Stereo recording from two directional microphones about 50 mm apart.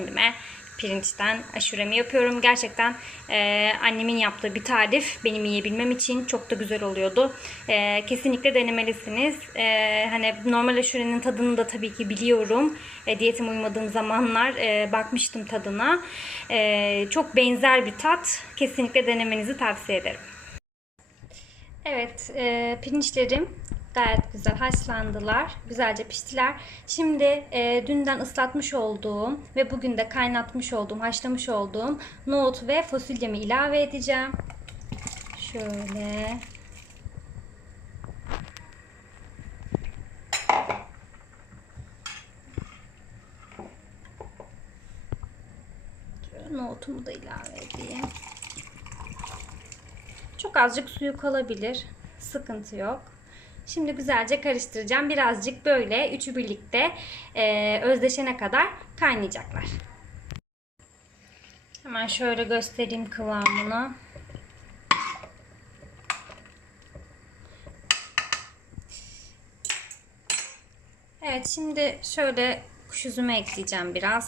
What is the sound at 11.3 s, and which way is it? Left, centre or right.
Speech, centre.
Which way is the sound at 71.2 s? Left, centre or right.
Right.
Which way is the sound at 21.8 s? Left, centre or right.
Right.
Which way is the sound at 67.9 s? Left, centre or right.
Right.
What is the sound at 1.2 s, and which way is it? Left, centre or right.
Speech, centre.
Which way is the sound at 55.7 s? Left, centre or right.
Right.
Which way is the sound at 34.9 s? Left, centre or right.
Right.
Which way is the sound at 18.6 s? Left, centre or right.
Centre.